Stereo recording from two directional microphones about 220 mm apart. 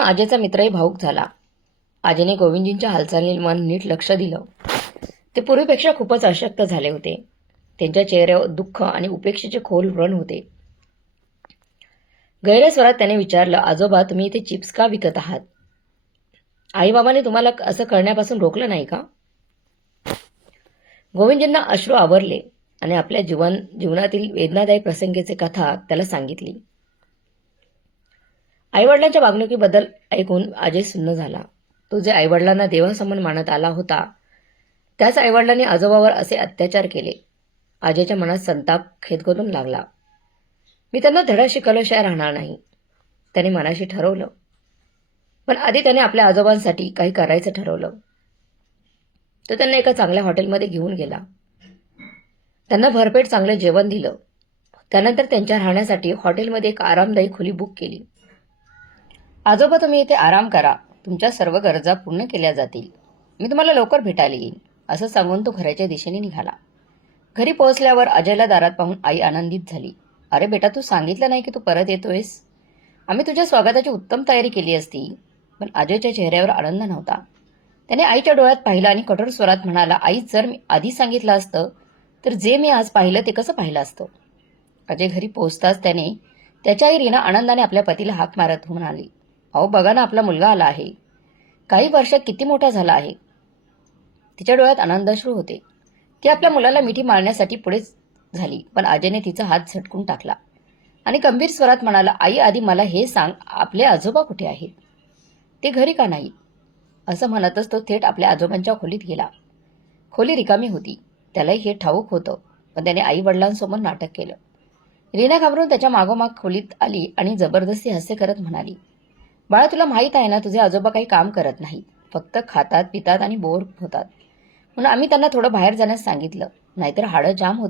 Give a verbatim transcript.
आजेचा मित्रही भाऊक झाला. आजीने गोविंदजींच्या हालचालींवर नीट लक्ष दिलं. ते पूर्वीपेक्षा खूपच अशक्त झाले होते. त्यांच्या चेहऱ्यावर दुःख आणि उपेक्षेचे खोल व्रण होते. गैरस्वरात त्याने विचारलं, आजोबा तुम्ही इथे चिप्स का विकत आहात? आईबाबाने तुम्हाला असं करण्यापासून रोखलं नाही का? गोविंदजींना अश्रू आवरले आणि आपल्या जीवन जीवनातील वेदनादायी प्रसंगीची कथा त्याला सांगितली. आईवडिलांच्या वागणुकीबद्दल ऐकून अजय सुन्न झाला. तो जे आईवडिलांना देवासमान मानत आला होता त्याच आईवडिलांनी आजोबावर असे अत्याचार केले. अजयच्या मनात संताप खेदगोतून लागला. मी त्यांना धडा शिकवल्याशिवाय राहणार नाही, त्याने मनाशी ठरवलं. पण आधी त्याने आपल्या आजोबांसाठी काही करायचं ठरवलं. तो त्यांना एका चांगल्या हॉटेलमध्ये घेऊन गेला. त्यांना भरपेट चांगले जेवण दिलं. त्यानंतर त्यांच्या राहण्यासाठी हॉटेलमध्ये एक आरामदायी खोली बुक केली. आजोबा तुम्ही इथे आराम करा, तुमच्या सर्व गरजा पूर्ण केल्या जातील. मी तुम्हाला लवकर भेटायला येईन, असं सांगून तो घराच्या दिशेने निघाला. घरी पोहोचल्यावर अजयला दारात पाहून आई आनंदित झाली. अरे बेटा, तू सांगितलं नाही की तू परत येतोयस? आम्ही तुझ्या स्वागताची उत्तम तयारी केली असती. पण अजयच्या चेहऱ्यावर आनंद नव्हता. त्याने आईच्या डोळ्यात पाहिलं आणि कठोर स्वरात म्हणाला, आई, जर मी आधी सांगितलं असतं तर जे मी आज पाहिलं ते कसं पाहिलं असतं? अजय घरी पोहोचताच त्याने त्याच्या आई रीना आनंदाने आपल्या पतीला हाक मारत म्हणाली, अहो बघा ना, आपला मुलगा आला आहे. काही वर्षात किती मोठा झाला आहे. तिच्या डोळ्यात आनंदाश्रू होते. ती आपल्या मुलाला मिठी मारण्यासाठी पुढे झाली, पण अजयने तिचा हात झटकून टाकला आणि गंभीर स्वरात म्हणाला, आई, आधी मला हे सांग, आपले आजोबा कुठे आहेत? ते घरी का नाही? असं म्हणतच तो थेट आपल्या आजोबांच्या खोलीत गेला. खोली रिकामी होती. त्यालाही हे ठाऊक होतं, पण त्याने आई वडिलांसमोर नाटक केलं. रीना घाबरून त्याच्या मागोमाग खोलीत आली आणि जबरदस्ती हास्य करत म्हणाली, बाळा, तुला माहीत आहे ना, तुझे आजोबा काही काम करत नाहीत, फक्त खातात पितात आणि बोर होतात. म्हणून आम्ही त्यांना थोडं बाहेर जाण्यास सांगितलं, नाहीतर हाडं जाम होत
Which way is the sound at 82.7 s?
10° right (ahead or behind).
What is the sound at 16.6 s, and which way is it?
A woman's voice, 10° right (ahead or behind).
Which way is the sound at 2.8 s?
85° right.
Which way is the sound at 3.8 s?
90° right.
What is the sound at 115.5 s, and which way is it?
A woman's voice, 85° right.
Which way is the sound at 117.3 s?
90° right.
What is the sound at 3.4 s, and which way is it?
A woman's voice, 75° right (ahead or behind).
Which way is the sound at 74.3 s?
70° right (ahead or behind).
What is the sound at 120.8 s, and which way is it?
A woman's voice, 75° right (ahead or behind).